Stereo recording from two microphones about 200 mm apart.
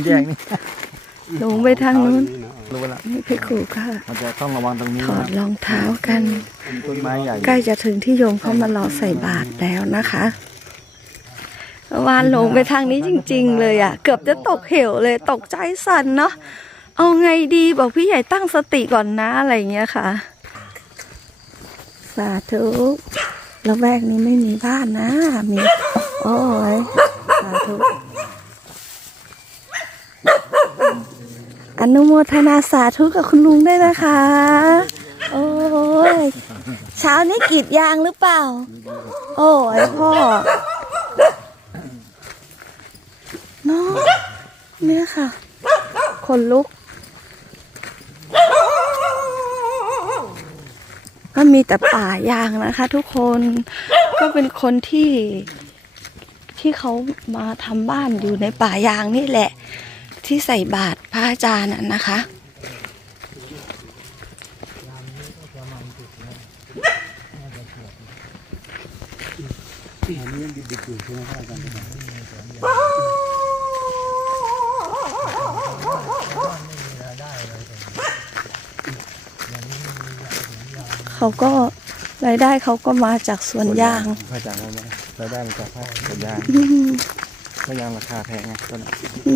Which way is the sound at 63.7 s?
60° left (ahead or behind).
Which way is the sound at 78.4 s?
60° left (ahead or behind).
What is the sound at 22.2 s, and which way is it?
Speech, 15° right (ahead or behind).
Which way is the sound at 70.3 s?
60° left (ahead or behind).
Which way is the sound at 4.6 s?
10° right (ahead or behind).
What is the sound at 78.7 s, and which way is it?
Walk, 65° left (ahead or behind).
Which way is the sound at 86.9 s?
60° left (ahead or behind).